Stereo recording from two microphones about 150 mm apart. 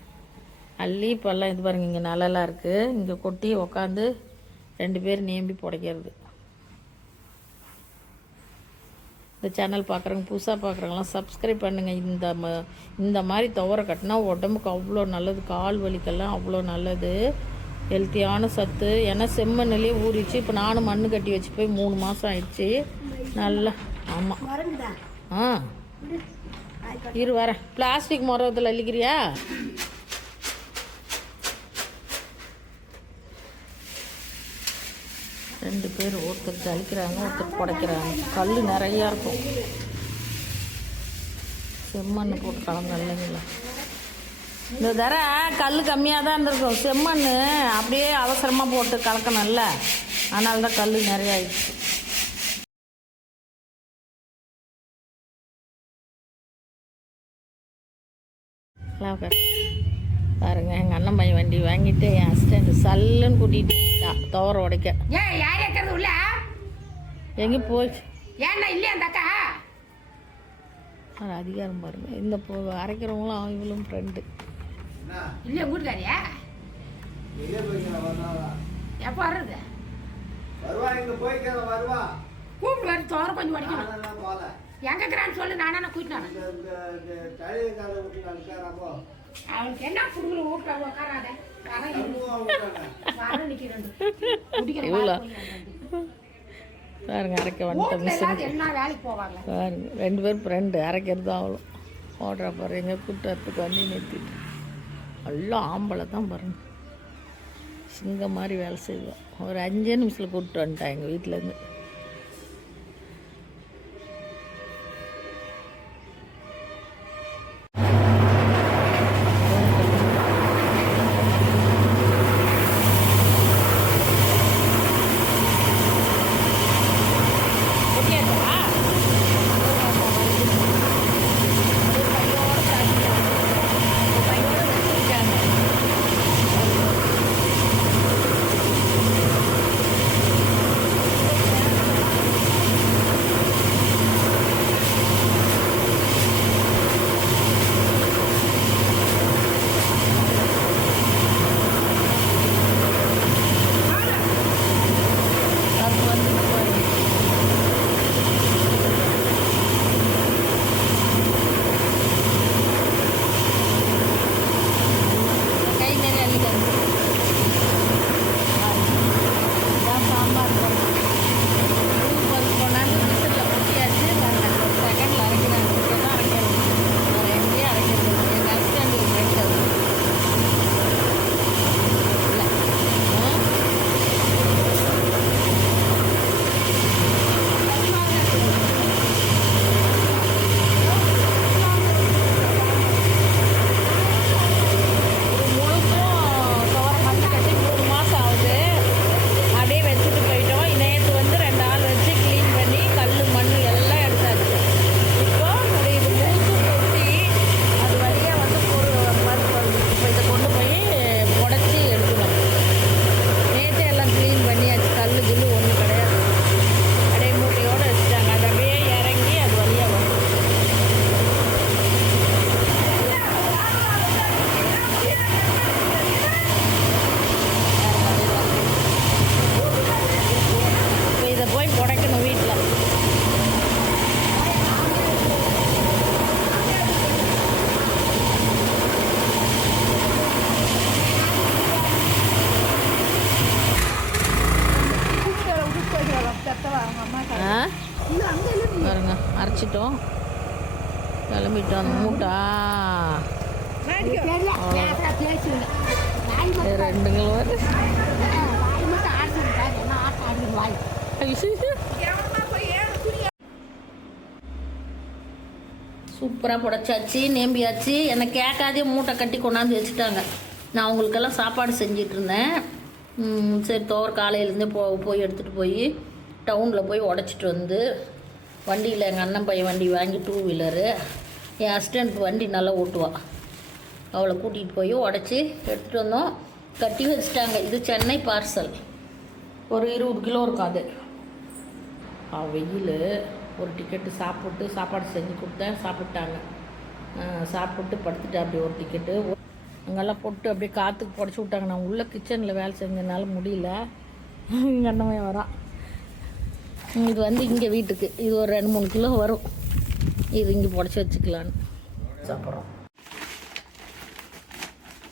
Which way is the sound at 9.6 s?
5° right (ahead or behind).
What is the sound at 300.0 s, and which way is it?
A woman's voice, 10° right (ahead or behind).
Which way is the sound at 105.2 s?
5° left (ahead or behind).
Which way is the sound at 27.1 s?
15° left (ahead or behind).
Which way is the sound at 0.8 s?
10° left (ahead or behind).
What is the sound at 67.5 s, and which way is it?
A woman's voice, 10° left (ahead or behind).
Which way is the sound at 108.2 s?
5° left (ahead or behind).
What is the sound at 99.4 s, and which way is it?
A woman's voice, centre (ahead or behind).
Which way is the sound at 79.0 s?
Centre (ahead or behind).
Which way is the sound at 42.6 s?
Centre (ahead or behind).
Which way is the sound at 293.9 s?
5° right (ahead or behind).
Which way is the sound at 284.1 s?
5° right (ahead or behind).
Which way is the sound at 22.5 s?
10° left (ahead or behind).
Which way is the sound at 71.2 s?
5° left (ahead or behind).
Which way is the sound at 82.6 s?
5° right (ahead or behind).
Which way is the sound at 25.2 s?
15° left (ahead or behind).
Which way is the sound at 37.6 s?
10° right (ahead or behind).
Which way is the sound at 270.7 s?
Centre (ahead or behind).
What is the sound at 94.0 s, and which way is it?
A woman's voice, 5° left (ahead or behind).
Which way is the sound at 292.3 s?
10° right (ahead or behind).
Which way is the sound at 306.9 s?
5° right (ahead or behind).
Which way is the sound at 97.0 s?
Centre (ahead or behind).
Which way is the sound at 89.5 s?
20° right (ahead or behind).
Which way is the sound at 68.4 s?
Centre (ahead or behind).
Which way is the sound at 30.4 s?
Centre (ahead or behind).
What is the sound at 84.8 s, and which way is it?
Speech, 5° right (ahead or behind).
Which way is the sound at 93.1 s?
Centre (ahead or behind).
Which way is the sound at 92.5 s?
Centre (ahead or behind).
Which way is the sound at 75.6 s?
Centre (ahead or behind).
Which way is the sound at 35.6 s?
Centre (ahead or behind).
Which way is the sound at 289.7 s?
Centre (ahead or behind).